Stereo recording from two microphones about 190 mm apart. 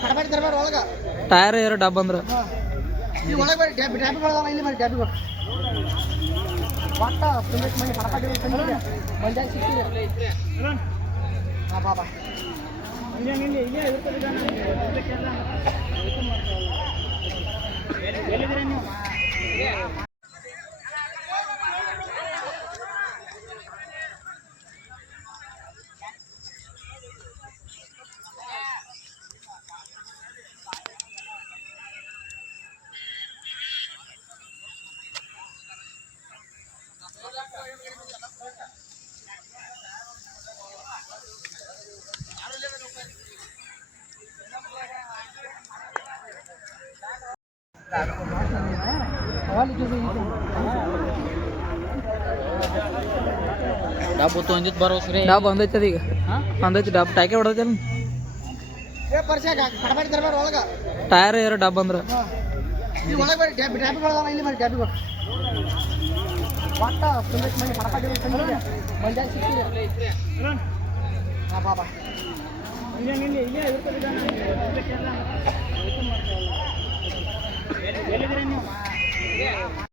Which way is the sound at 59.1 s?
60° right (ahead or behind).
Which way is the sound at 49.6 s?
Centre (ahead or behind).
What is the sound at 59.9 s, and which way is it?
Speech, 60° right (ahead or behind).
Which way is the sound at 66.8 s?
10° left (ahead or behind).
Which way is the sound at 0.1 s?
60° right (ahead or behind).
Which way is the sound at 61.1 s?
Centre (ahead or behind).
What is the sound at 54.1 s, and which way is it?
A man's voice, 35° right (ahead or behind).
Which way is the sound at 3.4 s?
25° right (ahead or behind).